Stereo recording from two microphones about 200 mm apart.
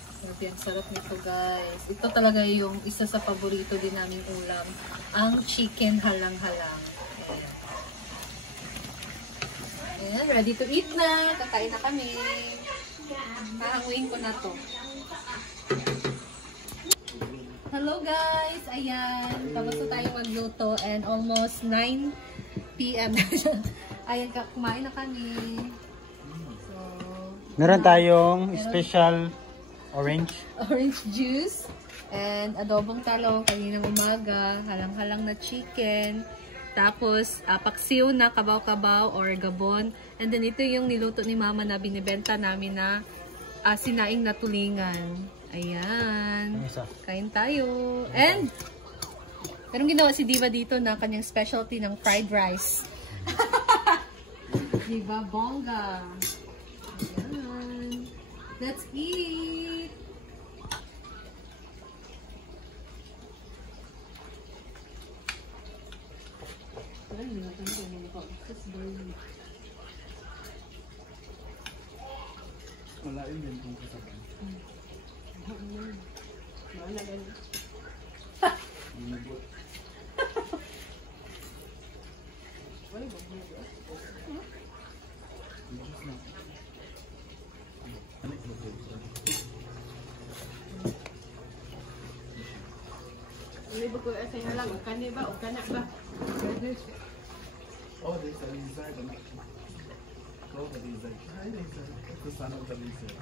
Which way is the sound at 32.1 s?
15° right (ahead or behind).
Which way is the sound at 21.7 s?
45° right (ahead or behind).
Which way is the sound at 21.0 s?
55° right (ahead or behind).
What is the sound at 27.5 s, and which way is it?
Speech, 15° right (ahead or behind).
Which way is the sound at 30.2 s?
25° right (ahead or behind).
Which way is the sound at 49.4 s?
50° right (ahead or behind).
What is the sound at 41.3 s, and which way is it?
Speech, 50° right (ahead or behind).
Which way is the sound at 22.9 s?
55° right (ahead or behind).